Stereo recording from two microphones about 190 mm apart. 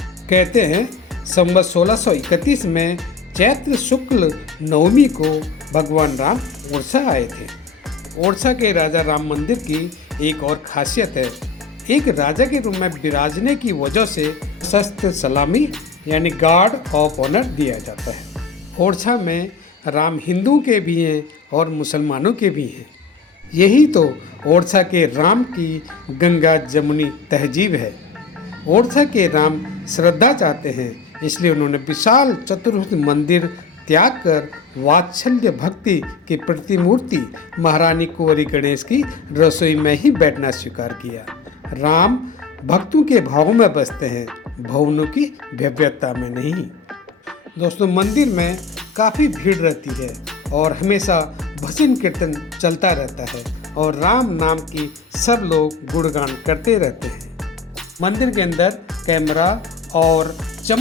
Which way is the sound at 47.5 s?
40° left (ahead or behind).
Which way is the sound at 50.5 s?
35° left (ahead or behind).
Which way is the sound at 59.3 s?
35° left (ahead or behind).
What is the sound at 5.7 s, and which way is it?
Speech, 45° left (ahead or behind).